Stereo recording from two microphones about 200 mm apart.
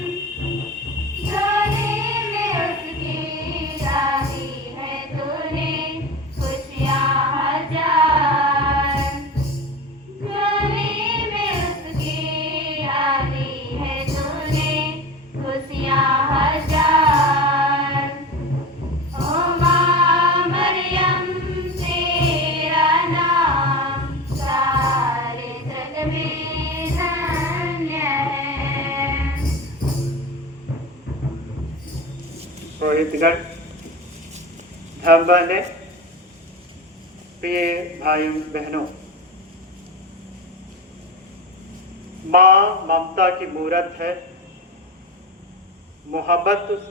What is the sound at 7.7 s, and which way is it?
Music, 25° right (ahead or behind).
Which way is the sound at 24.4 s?
20° right (ahead or behind).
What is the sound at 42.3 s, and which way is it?
A man's voice, 55° right (ahead or behind).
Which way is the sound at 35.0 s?
55° right (ahead or behind).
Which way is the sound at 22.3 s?
25° right (ahead or behind).